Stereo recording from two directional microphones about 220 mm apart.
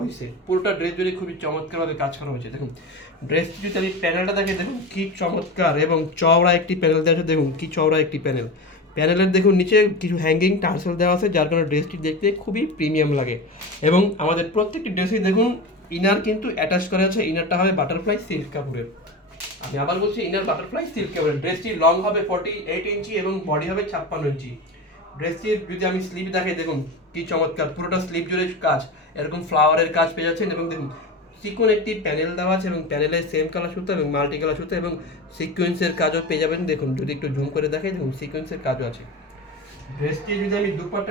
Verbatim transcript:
হয়েছে পুরোটা ড্রেস যদি খুবই চমৎকারভাবে কাজ করা হয়েছে। দেখুন ড্রেসটি যদি আমি প্যানেলটা দেখে দেখুন কি চমৎকার এবং চওড়া একটি প্যানেল দেওয়া আছে। দেখুন কি চওড়া একটি প্যানেল, প্যানেলের দেখুন নিচে কিছু হ্যাঙ্গিং টার্সেল দেওয়া আছে, যার কারণে ড্রেসটি দেখতে খুবই প্রিমিয়াম লাগে। এবং আমাদের প্রত্যেকটি ড্রেসই দেখুন ইনার কিন্তু অ্যাটাচ করা আছে, ইনারটা হবে বাটারফ্লাই সিল্ক কাপড়ের। আমি আবার বলছি ইনার বাটারফ্লাই সিল্ক কাপড়ের। ড্রেসটি লং হবে ফর্টি এইট ইঞ্চি এবং বডি হবে ছাপ্পান্ন ইঞ্চি। ড্রেসটির যদি আমি স্লিভ দেখাই দেখুন কি চমৎকার, পুরোটা স্লিভ জুড়ে কাজ, এরকম ফ্লাওয়ারের কাজ পেয়ে যাচ্ছেন। এবং দেখুন সিকোয়েন্স একটি প্যানেল দেওয়া আছে এবং প্যানেলের সেম কালার সুতো এবং মাল্টি কালার সুতো এবং সিকোয়েন্সের কাজও পেয়ে যাবেন। দেখুন যদি একটু জুম করে দেখাই দেখুন সিকোয়েন্সের কাজও আছে। ড্রেসটি যদি আমি দুপাট্টা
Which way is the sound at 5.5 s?
55° left (ahead or behind).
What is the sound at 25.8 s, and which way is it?
A man's voice, 50° left (ahead or behind).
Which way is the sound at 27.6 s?
55° left (ahead or behind).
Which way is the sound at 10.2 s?
40° left (ahead or behind).